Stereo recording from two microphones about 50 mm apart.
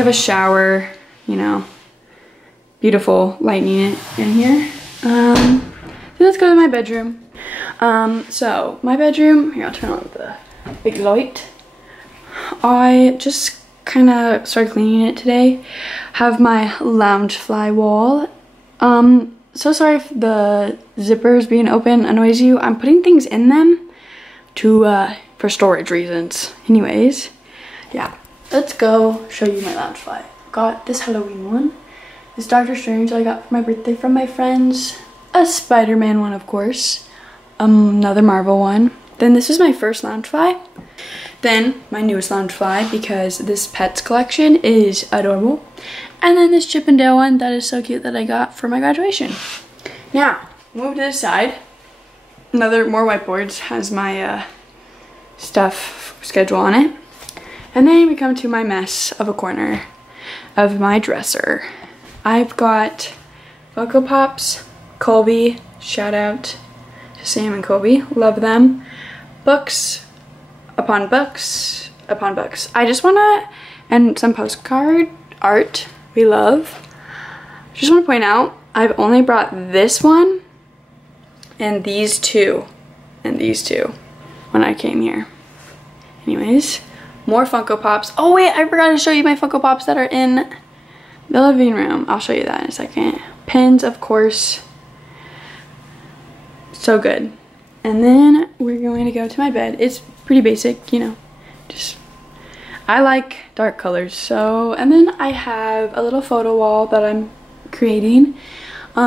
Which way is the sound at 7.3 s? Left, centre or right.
Right.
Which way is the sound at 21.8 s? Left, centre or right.
Centre.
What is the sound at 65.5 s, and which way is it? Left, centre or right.
Speech, centre.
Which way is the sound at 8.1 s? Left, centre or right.
Centre.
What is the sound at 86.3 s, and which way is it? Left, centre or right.
Speech, centre.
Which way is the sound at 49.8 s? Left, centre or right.
Centre.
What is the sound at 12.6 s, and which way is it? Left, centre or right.
Speech, centre.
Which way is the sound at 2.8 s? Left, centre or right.
Centre.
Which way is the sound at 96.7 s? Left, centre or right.
Centre.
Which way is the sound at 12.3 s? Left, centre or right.
Centre.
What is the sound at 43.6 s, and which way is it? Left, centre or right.
Speech, centre.